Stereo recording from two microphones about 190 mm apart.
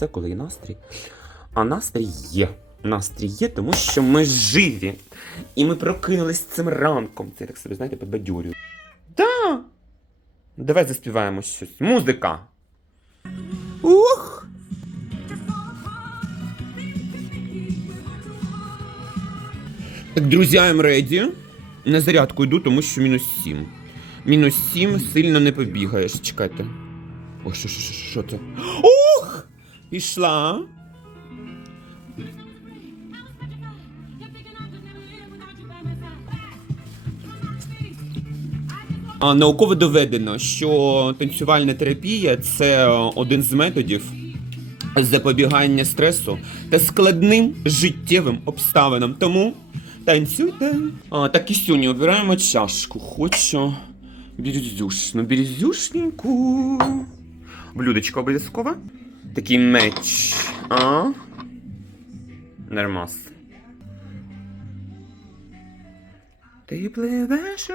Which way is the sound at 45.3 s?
45° right (ahead or behind).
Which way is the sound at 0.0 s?
15° right (ahead or behind).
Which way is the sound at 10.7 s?
5° right (ahead or behind).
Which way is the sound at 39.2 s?
30° right (ahead or behind).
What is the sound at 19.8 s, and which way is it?
Speech, 50° right (ahead or behind).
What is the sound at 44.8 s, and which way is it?
Music, 45° right (ahead or behind).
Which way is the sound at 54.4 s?
30° right (ahead or behind).